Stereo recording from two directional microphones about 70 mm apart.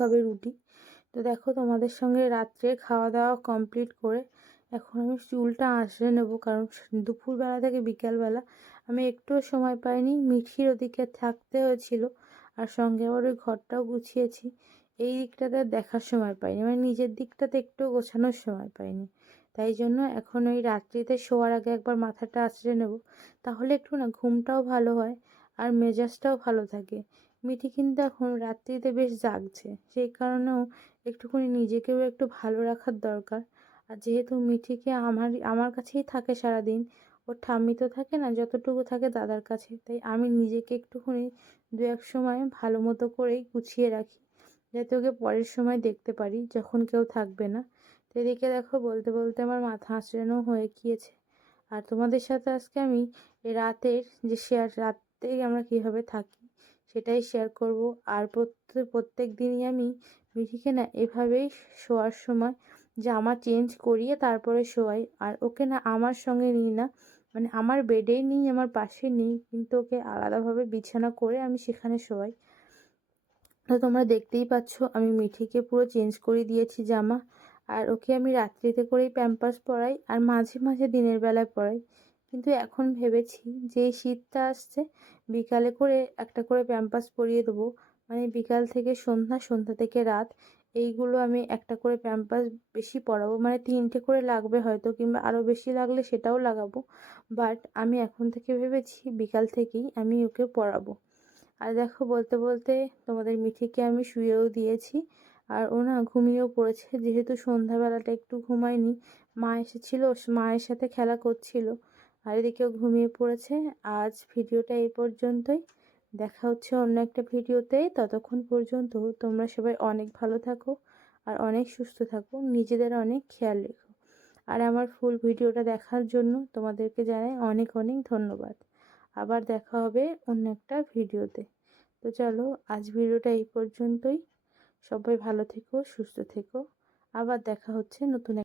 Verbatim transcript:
হবে রুটি। তো দেখো তোমাদের সঙ্গে রাত্রে খাওয়া দাওয়া কমপ্লিট করে এখন আমি চুলটা আঁচড়ে নেবো, কারণ দুপুরবেলা থেকে বিকালবেলা আমি একটুও সময় পাইনি, মিঠির ওদিকে থাকতে হয়েছিল আর সঙ্গে আবার ওই ঘরটাও গুছিয়েছি। এই দিকটাতে দেখার সময় পাইনি, মানে নিজের দিকটাতে একটু গোছানোর সময় পাইনি। তাই জন্য এখন ওই রাত্রিতে শোয়ার আগে একবার মাথাটা আঁচড়ে নেব, তাহলে একটু না ঘুমটাও ভালো হয় আর মেজাজটাও ভালো থাকে। মিঠি কিন্তু এখন রাত্রিতে বেশ জাগছে, সেই কারণেও একটুখানি নিজেকেও একটু ভালো রাখার দরকার। আর যেহেতু মিঠিকে আমার আমার কাছেই থাকে সারাদিন, ওর ঠাম্মি তো থাকে না, যতটুকু থাকে দাদার কাছে, তাই আমি নিজেকে একটুখানি দু এক সময় ভালো মতো করেই গুছিয়ে রাখি, যাতে ওকে পরের সময় দেখতে পারি যখন কেউ থাকবে না। তো এদিকে দেখো বলতে বলতে আমার মাথা আঁচড়ানো হয়ে গিয়েছে। আর তোমাদের সাথে আজকে আমি রাতের যে শেয়ার, রাতেই আমরা কীভাবে থাকি সেটাই শেয়ার করব। আর প্রত্যেক প্রত্যেক দিনই আমি মিঠিকে না এভাবেই শোয়ার সময় জামা চেঞ্জ করিয়ে তারপরে শোয়াই। আর ওকে না আমার সঙ্গে নিই না, মানে আমার বেডেই নিই, আমার পাশে নিই, কিন্তু ওকে আলাদাভাবে বিছানা করে আমি সেখানে শোয়াই। তো তোমরা দেখতেই পাচ্ছ আমি মিঠিকে পুরো চেঞ্জ করে দিয়েছি জামা। আর ওকে আমি রাত্রিতে করেই প্যাম্পার্স পরাই আর মাঝে মাঝে দিনের বেলায় পরাই। কিন্তু এখন ভেবেছি যে এই শীতটা আসছে বিকালে করে একটা করে প্যাম্পার্স পরিয়ে দেবো, মানে বিকাল থেকে সন্ধ্যা, সন্ধ্যা থেকে রাত, এইগুলো আমি একটা করে প্যাম্পার্স বেশি পরাবো, মানে তিনটে করে লাগবে হয়তো, কিংবা আরও বেশি লাগলে সেটাও লাগাবো। বাট আমি এখন থেকে ভেবেছি বিকাল থেকেই আমি ওকে পরাবো। আর দেখো বলতে বলতে তোমাদের মিঠিকে আমি শুয়েও দিয়েছি আর ও না ঘুমিয়েও পড়েছে। যেহেতু সন্ধ্যাবেলাটা একটু ঘুমায়নি, মা এসেছিলো, মায়ের সাথে খেলা করছিল, আর এদিকেও ঘুমিয়ে পড়েছে। আজ ভিডিওটা এই পর্যন্তই, দেখা হচ্ছে অন্য একটা ভিডিওতে। ততক্ষণ পর্যন্ত তোমরা সবাই অনেক ভালো থাকো আর অনেক সুস্থ থাকো, নিজেদের অনেক খেয়াল রেখো। আর আমার ফুল ভিডিওটা দেখার জন্য তোমাদেরকে জানাই অনেক অনেক ধন্যবাদ। আবার দেখা হবে অন্য একটা ভিডিওতে। তো চলো আজ ভিডিওটা এই পর্যন্তই, সবাই ভালো থেকো, সুস্থ থেকো, আবার দেখা হচ্ছে নতুন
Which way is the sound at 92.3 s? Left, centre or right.
Right.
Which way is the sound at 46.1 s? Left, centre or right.
Right.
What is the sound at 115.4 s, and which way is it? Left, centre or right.
Speech, right.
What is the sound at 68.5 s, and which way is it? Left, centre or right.
A woman's voice, right.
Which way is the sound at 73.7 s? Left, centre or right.
Right.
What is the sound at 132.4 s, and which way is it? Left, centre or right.
Speech, right.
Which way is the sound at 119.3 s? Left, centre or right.
Right.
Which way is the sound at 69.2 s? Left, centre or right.
Right.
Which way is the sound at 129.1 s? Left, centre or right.
Right.